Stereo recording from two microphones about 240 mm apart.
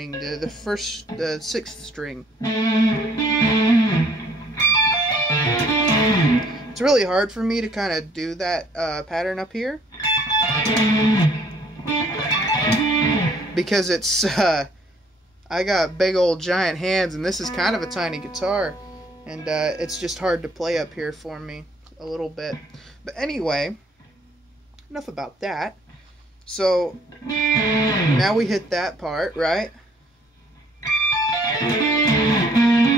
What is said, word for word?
The, the first, the sixth string. It's really hard for me to kind of do that uh, pattern up here because it's uh, I got big old giant hands and this is kind of a tiny guitar, and uh, it's just hard to play up here for me a little bit. But anyway, enough about that. So now we hit that part, right?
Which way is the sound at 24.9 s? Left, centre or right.
Centre.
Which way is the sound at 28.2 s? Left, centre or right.
Centre.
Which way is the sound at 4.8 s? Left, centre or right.
Centre.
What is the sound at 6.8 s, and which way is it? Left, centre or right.
Speech, centre.